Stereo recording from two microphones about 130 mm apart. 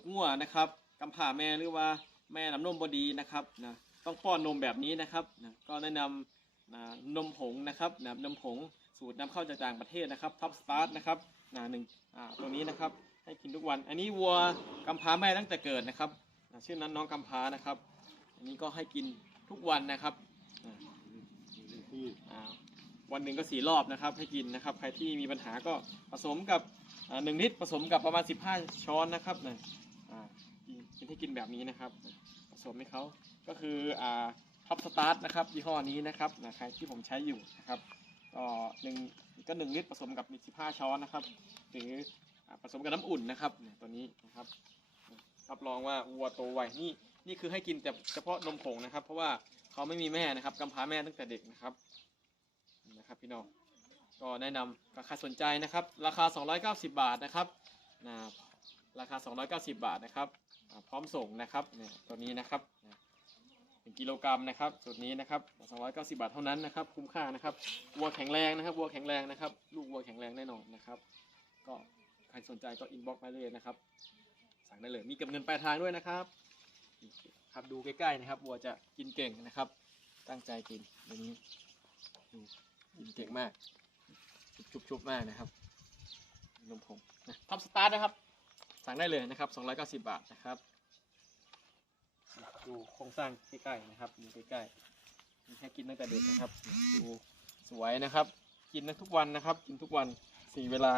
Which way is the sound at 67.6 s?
Centre (ahead or behind).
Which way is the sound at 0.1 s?
10° left (ahead or behind).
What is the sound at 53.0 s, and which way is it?
Speech, 5° left (ahead or behind).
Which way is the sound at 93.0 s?
5° left (ahead or behind).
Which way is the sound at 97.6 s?
15° left (ahead or behind).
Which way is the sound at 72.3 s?
15° left (ahead or behind).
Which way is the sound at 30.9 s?
5° left (ahead or behind).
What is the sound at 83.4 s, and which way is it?
Speech, 15° left (ahead or behind).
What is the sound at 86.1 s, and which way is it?
Bird, 5° right (ahead or behind).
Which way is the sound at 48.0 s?
5° right (ahead or behind).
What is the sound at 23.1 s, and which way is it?
A man's voice, 10° left (ahead or behind).